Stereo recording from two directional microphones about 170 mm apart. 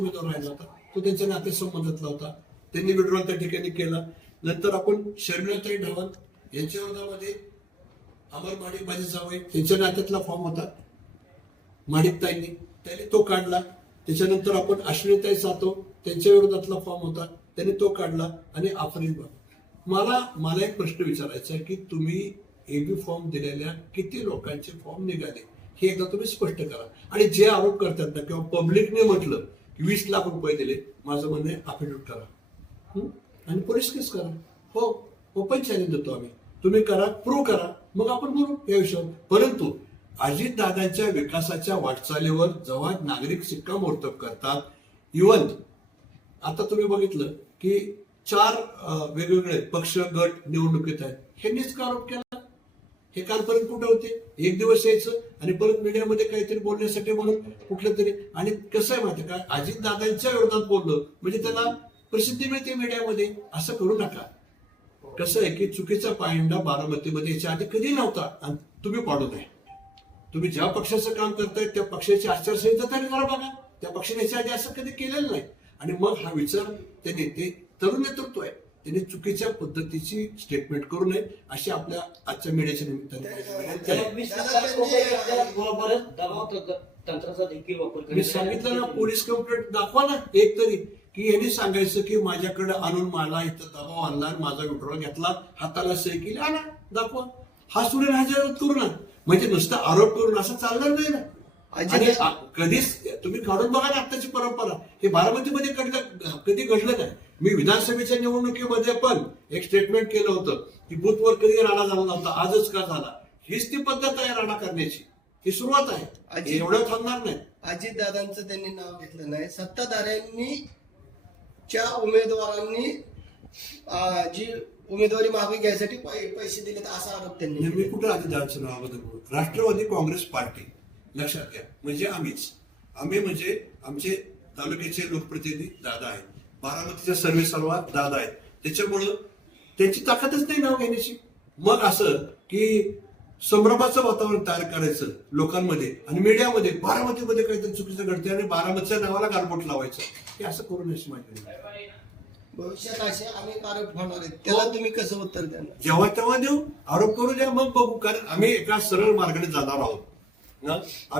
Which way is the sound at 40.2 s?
15° left (ahead or behind).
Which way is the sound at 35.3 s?
15° left (ahead or behind).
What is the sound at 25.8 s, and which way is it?
Speech, 15° left (ahead or behind).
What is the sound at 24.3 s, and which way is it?
Speech, 15° left (ahead or behind).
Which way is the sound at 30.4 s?
15° left (ahead or behind).